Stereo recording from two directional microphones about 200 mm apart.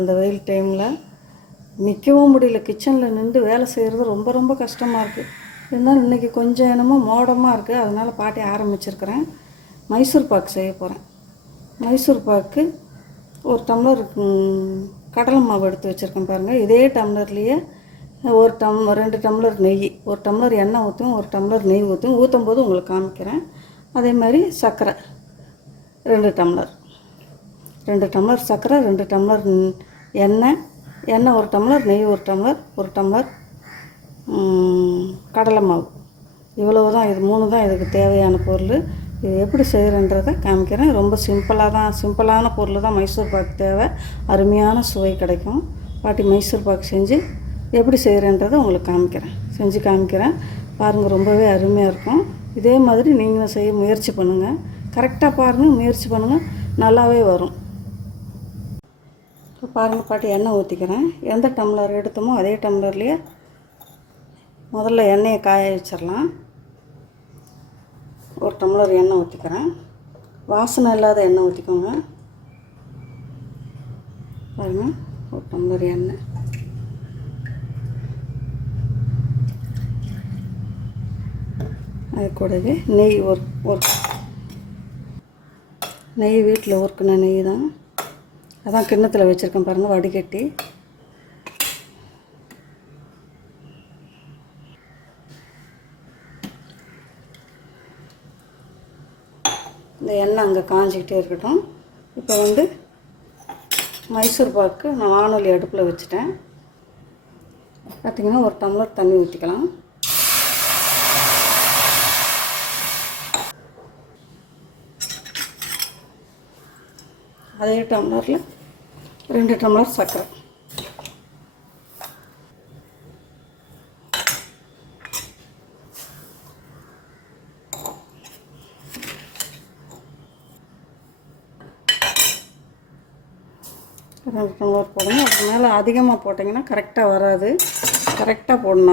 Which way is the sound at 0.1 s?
40° left (ahead or behind).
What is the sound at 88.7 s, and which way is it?
A woman's voice, 45° left (ahead or behind).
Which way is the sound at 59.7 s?
25° left (ahead or behind).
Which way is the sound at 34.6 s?
40° left (ahead or behind).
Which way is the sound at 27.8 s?
35° left (ahead or behind).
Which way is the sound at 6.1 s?
45° left (ahead or behind).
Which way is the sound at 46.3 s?
40° left (ahead or behind).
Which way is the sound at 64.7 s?
35° left (ahead or behind).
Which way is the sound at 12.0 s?
45° left (ahead or behind).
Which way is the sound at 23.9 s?
40° left (ahead or behind).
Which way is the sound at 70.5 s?
45° left (ahead or behind).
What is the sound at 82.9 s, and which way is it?
A woman's voice, 50° left (ahead or behind).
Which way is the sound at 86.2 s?
45° left (ahead or behind).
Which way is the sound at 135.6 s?
50° left (ahead or behind).